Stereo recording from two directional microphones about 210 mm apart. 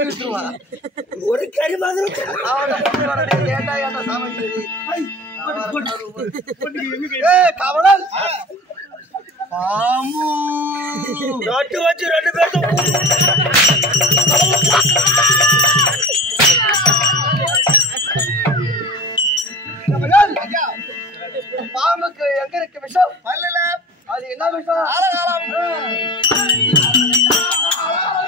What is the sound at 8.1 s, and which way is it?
Speech, 30° right (ahead or behind).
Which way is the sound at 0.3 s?
10° right (ahead or behind).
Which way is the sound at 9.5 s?
5° right (ahead or behind).